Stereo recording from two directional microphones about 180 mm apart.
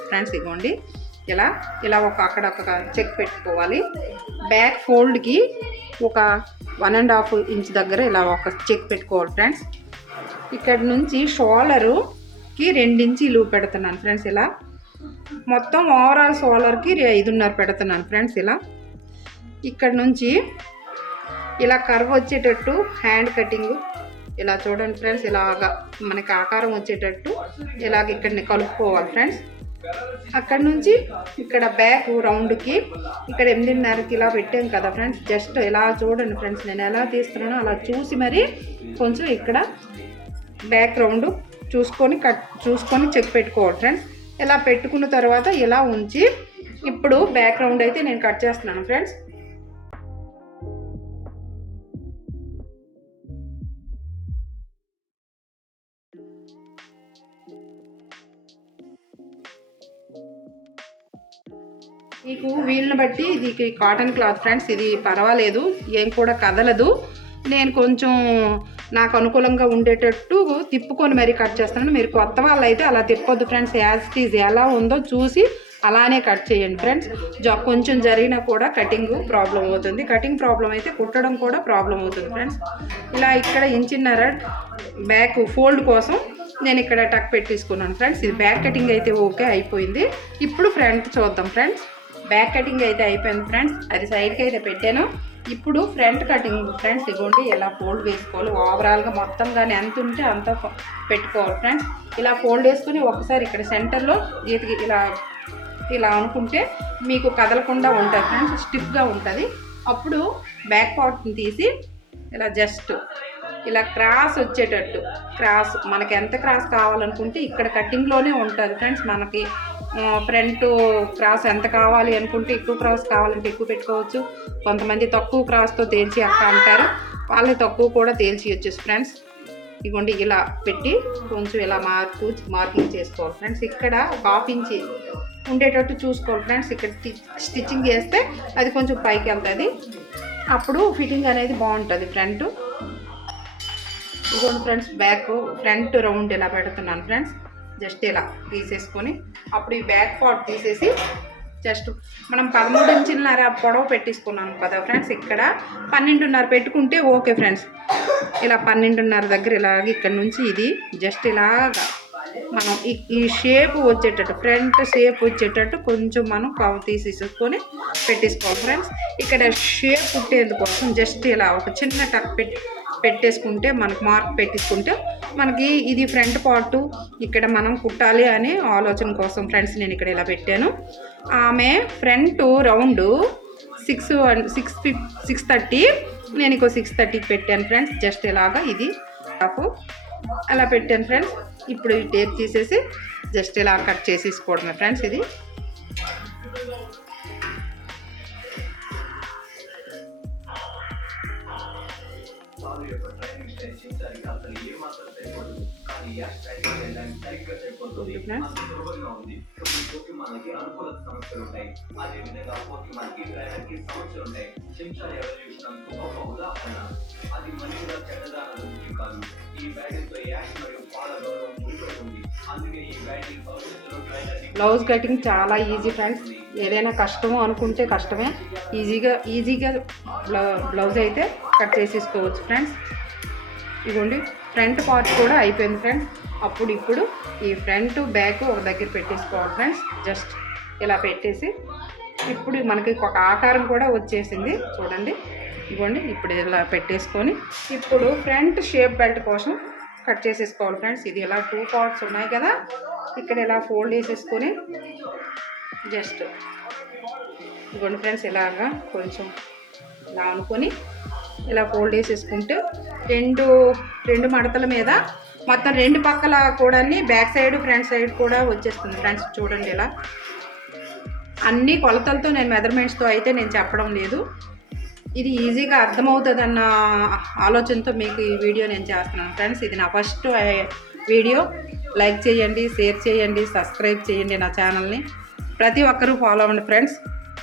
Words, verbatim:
Friends ఇదిగోండి ఇలా ఇలా ఒక అక్కడ ఒక చెక్ పెట్టుకోవాలి. బ్యాక్ ఫోల్డ్కి ఒక వన్ అండ్ హాఫ్ ఇంచ్ దగ్గర ఇలా ఒక చెక్ పెట్టుకోవాలి ఫ్రెండ్స్. ఇక్కడ నుంచి షోల్డరుకి రెండించీలు పెడుతున్నాను ఫ్రెండ్స్. ఇలా మొత్తం ఓవరాల్ షోల్డర్కి ఐదున్నర పెడుతున్నాను ఫ్రెండ్స్. ఇలా ఇక్కడ నుంచి ఇలా కర్వ్ వచ్చేటట్టు హ్యాండ్ కటింగ్ ఇలా చూడండి ఫ్రెండ్స్. ఇలాగా మనకి ఆకారం వచ్చేటట్టు ఇలాగ ఇక్కడిని కలుపుకోవాలి ఫ్రెండ్స్. అక్కడ నుంచి ఇక్కడ బ్యాక్ రౌండ్కి ఇక్కడ ఎనిమిదిన్నరకి ఇలా పెట్టాం కదా ఫ్రెండ్స్. జస్ట్ ఇలా చూడండి ఫ్రెండ్స్, నేను ఎలా తీస్తున్నానో అలా చూసి మరి కొంచెం ఇక్కడ బ్యాక్ రౌండ్ చూసుకొని కట్ చూసుకొని చెక్ పెట్టుకోవాలి ఫ్రెండ్స్. ఇలా పెట్టుకున్న తర్వాత ఇలా ఉంచి ఇప్పుడు బ్యాక్ రౌండ్ అయితే నేను కట్ చేస్తున్నాను ఫ్రెండ్స్. మీకు వీలుని బట్టి ఇది కాటన్ క్లాత్ ఫ్రెండ్స్, ఇది పర్వాలేదు, ఏం కూడా కదలదు. నేను కొంచెం నాకు అనుకూలంగా ఉండేటట్టు తిప్పుకొని మరీ కట్ చేస్తాను. మీరు కొత్త వాళ్ళు అయితే అలా తిప్పొద్దు ఫ్రెండ్స్. యాజ్ ఇట్ ఈజ్ ఎలా ఉందో చూసి అలానే కట్ చేయండి ఫ్రెండ్స్. కొంచెం జరిగినా కూడా కటింగ్ ప్రాబ్లం అవుతుంది. కటింగ్ ప్రాబ్లం అయితే కుట్టడం కూడా ప్రాబ్లం అవుతుంది ఫ్రెండ్స్. ఇలా ఇక్కడ ఇంచిన్నర బ్యాక్ ఫోల్డ్ కోసం నేను ఇక్కడ టక్ పెట్టేసుకున్నాను ఫ్రెండ్స్. ఇది బ్యాక్ కటింగ్ అయితే ఓకే అయిపోయింది. ఇప్పుడు ఫ్రంట్ చూద్దాం ఫ్రెండ్స్. బ్యాక్ కటింగ్ అయితే అయిపోయింది ఫ్రెండ్స్, అది సైడ్కి అయితే పెట్టాను. ఇప్పుడు ఫ్రంట్ కటింగ్ ఫ్రెండ్స్ ఇవ్వండి ఇలా ఫోల్డ్ వేసుకోవాలి. ఓవరాల్గా మొత్తంగానే ఎంత ఉంటే అంత పెట్టుకోవాలి ఫ్రెండ్స్. ఇలా ఫోల్డ్ వేసుకొని ఒకసారి ఇక్కడ సెంటర్లో గీతకి ఇలా ఇలా అనుకుంటే మీకు కదలకుండా ఉంటుంది ఫ్రెండ్స్, స్టిఫ్గా ఉంటుంది. అప్పుడు బ్యాక్ పార్ట్ని తీసి ఇలా జస్ట్ ఇలా క్రాస్ వచ్చేటట్టు క్రాస్ మనకి ఎంత క్రాస్ కావాలనుకుంటే ఇక్కడ కటింగ్లోనే ఉంటుంది ఫ్రెండ్స్. మనకి ఫ్రంట్ క్రాస్ ఎంత కావాలి అనుకుంటే ఎక్కువ క్రాస్ కావాలంటే ఎక్కువ పెట్టుకోవచ్చు. కొంతమంది తక్కువ క్రాస్తో తేల్చి అక్క అంటారు, వాళ్ళే తక్కువ కూడా తేల్చి వచ్చేసి ఫ్రెండ్స్. ఇదిగోండి ఇలా పెట్టి కొంచెం ఇలా మార్కు మార్కింగ్ చేసుకోవాలి ఫ్రెండ్స్. ఇక్కడ ఒక హాఫ్ ఇంచి ఉండేటట్టు చూసుకోవాలి ఫ్రెండ్స్. ఇక్కడ స్టిచ్చింగ్ చేస్తే అది కొంచెం పైకి వెళ్తుంది, అప్పుడు ఫిట్టింగ్ అనేది బాగుంటుంది ఫ్రంట్. ఇదిగోండి ఫ్రెండ్స్ బ్యాక్ ఫ్రంట్ రౌండ్ ఇలా పెడుతున్నాను ఫ్రెండ్స్. జస్ట్ ఇలా తీసేసుకొని అప్పుడు ఈ బ్యాక్ పార్ట్ తీసేసి జస్ట్ మనం పదమూడు ఇంచున్నర పొడవు పెట్టేసుకున్నాను కదా ఫ్రెండ్స్. ఇక్కడ పన్నెండున్నర పెట్టుకుంటే ఓకే ఫ్రెండ్స్. ఇలా పన్నెండున్నర దగ్గర ఇలాగ ఇక్కడ నుంచి ఇది జస్ట్ ఇలాగా మనం ఈ షేప్ వచ్చేటట్టు ఫ్రంట్ షేప్ వచ్చేటట్టు కొంచెం మనం కవ్ తీసేసుకొని పెట్టేసుకోవాలి ఫ్రెండ్స్. ఇక్కడ షేప్ పుట్టేందుకోసం జస్ట్ ఇలా ఒక చిన్న టక్ పెట్టి పెట్టేసుకుంటే మనకు మార్క్ పెట్టేసుకుంటే మనకి ఇది ఫ్రంట్ పార్టు ఇక్కడ మనం కుట్టాలి అనే ఆలోచన కోసం ఫ్రెండ్స్ నేను ఇక్కడ ఇలా పెట్టాను. ఆమె ఫ్రంట్ రౌండ్ సిక్స్ సిక్స్ ఫిఫ్ సిక్స్ థర్టీ నేను ఇంకో సిక్స్ థర్టీకి పెట్టాను ఫ్రెండ్స్. జస్ట్ ఇలాగా ఇది టాప్ అలా పెట్టాను ఫ్రెండ్స్. ఇప్పుడు ఈ టేప్ తీసేసి జస్ట్ ఇలా కట్ చేసేసుకోవడమే ఫ్రెండ్స్. ఇది బ్లౌజ్ కటింగ్ చాలా ఈజీ ఫ్రెండ్స్. ఏదైనా కష్టము అనుకుంటే కష్టమే, ఈజీగా ఈజీగా బ్లౌజ్ అయితే కట్ చేసేసుకోవచ్చు ఫ్రెండ్స్. ఇదిగోండి ఫ్రంట్ పార్ట్ కూడా అయిపోయింది ఫ్రెండ్స్. అప్పుడు ఇప్పుడు ఈ ఫ్రంట్ బ్యాక్ ఒక దగ్గర పెట్టేసుకోవాలి ఫ్రెండ్స్. జస్ట్ ఇలా పెట్టేసి ఇప్పుడు మనకి ఒక ఆకారం కూడా వచ్చేసింది చూడండి. ఇదిగోండి ఇప్పుడు ఇలా పెట్టేసుకొని ఇప్పుడు ఫ్రంట్ షేప్ బెల్ట్ కోసం కట్ చేసేసుకోవాలి ఫ్రెండ్స్. ఇది ఇలా టూ పార్ట్స్ ఉన్నాయి కదా, ఇక్కడ ఇలా ఫోల్డ్ చేసేసుకొని జస్ట్ ఇదిగోండి ఫ్రెండ్స్ ఇలాగా కొంచెం ఇలా అనుకొని ఇలా ఫోల్డ్ చేసేసుకుంటే రెండు రెండు మడతల మీద మొత్తం రెండు పక్కల కూడా బ్యాక్ సైడ్ ఫ్రంట్ సైడ్ కూడా వచ్చేస్తుంది ఫ్రెండ్స్. చూడండి ఇలా అన్ని కొలతలతో నేను మెజర్మెంట్స్తో అయితే నేను చెప్పడం లేదు, ఇది ఈజీగా అర్థమవుతుంది అన్న ఆలోచనతో మీకు ఈ వీడియో నేను చేస్తున్నాను ఫ్రెండ్స్. ఇది నా ఫస్ట్ వీడియో. లైక్ చేయండి, షేర్ చేయండి, సబ్స్క్రైబ్ చేయండి నా ఛానల్ని. ప్రతి ఒక్కరూ ఫాలో అవ్వండి ఫ్రెండ్స్.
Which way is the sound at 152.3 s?
45° right (ahead or behind).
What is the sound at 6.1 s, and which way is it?
Speech, 20° right (ahead or behind).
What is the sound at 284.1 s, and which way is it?
A woman's voice, 35° right (ahead or behind).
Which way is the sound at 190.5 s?
40° right (ahead or behind).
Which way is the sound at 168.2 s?
55° right (ahead or behind).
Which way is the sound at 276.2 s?
45° right (ahead or behind).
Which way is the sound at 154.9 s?
55° right (ahead or behind).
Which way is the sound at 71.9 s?
45° right (ahead or behind).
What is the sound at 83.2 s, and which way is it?
A woman's voice, 60° right (ahead or behind).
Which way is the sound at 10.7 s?
25° right (ahead or behind).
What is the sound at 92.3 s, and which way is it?
A woman's voice, 50° right (ahead or behind).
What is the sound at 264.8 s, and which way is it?
A woman's voice, 55° right (ahead or behind).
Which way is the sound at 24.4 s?
55° right (ahead or behind).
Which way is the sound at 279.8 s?
40° right (ahead or behind).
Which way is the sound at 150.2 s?
80° right.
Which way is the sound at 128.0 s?
40° right (ahead or behind).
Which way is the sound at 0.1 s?
50° right (ahead or behind).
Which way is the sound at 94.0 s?
Centre (ahead or behind).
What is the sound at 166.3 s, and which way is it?
Speech, 50° right (ahead or behind).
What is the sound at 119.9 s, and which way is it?
A woman's voice, 50° right (ahead or behind).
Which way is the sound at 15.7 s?
45° right (ahead or behind).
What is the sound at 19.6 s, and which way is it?
A woman's voice, 55° right (ahead or behind).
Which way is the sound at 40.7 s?
45° right (ahead or behind).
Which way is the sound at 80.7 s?
Centre (ahead or behind).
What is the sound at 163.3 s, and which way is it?
Speech, 50° right (ahead or behind).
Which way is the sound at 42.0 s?
40° right (ahead or behind).